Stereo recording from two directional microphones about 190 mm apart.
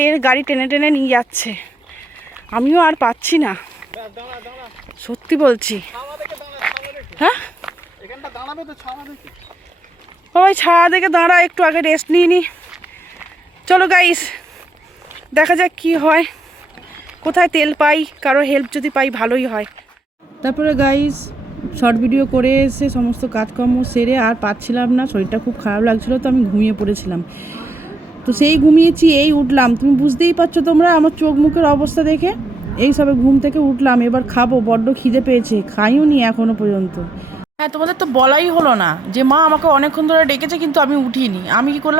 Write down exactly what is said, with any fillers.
এর গাড়ি টেনে টেনে নিয়ে যাচ্ছে, আমিও আর পাচ্ছি না, সত্যি বলছি। হ্যাঁ ওই ছায়া দেখে দাঁড়া, একটু আগে রেস্ট নিয়ে নি। চলো গাইস, দেখা যাক কি হয়, কোথায় তেল পাই, কারো হেল্প যদি পাই ভালোই হয়। তারপরে গাইস শর্ট ভিডিও করে এসে সমস্ত কাজকর্ম সেরে আর পাচ্ছিলাম না, শরীরটা খুব খারাপ লাগছিলো, তো আমি ঘুমিয়ে পড়েছিলাম। তো সেই ঘুমিয়েছি, এই উঠলাম, তুমি বুঝতেই পারছো তোমরা আমার চোখ মুখের অবস্থা দেখে। এই সবে ঘুম থেকে উঠলাম, এবার খাবো, বড্ড খিদে পেয়েছে, খাইও নি এখনও পর্যন্ত। হ্যাঁ তোমাদের তো বলাই হলো না যে মা আমাকে অনেকক্ষণ ধরে ডেকেছে কিন্তু আমি উঠিনি। আমি কী করলাম,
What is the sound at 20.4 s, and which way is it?
Speech, 15° right (ahead or behind).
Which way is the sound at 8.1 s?
15° left (ahead or behind).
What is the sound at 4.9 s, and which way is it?
Speech, 5° left (ahead or behind).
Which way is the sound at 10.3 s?
10° left (ahead or behind).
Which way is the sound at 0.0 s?
10° left (ahead or behind).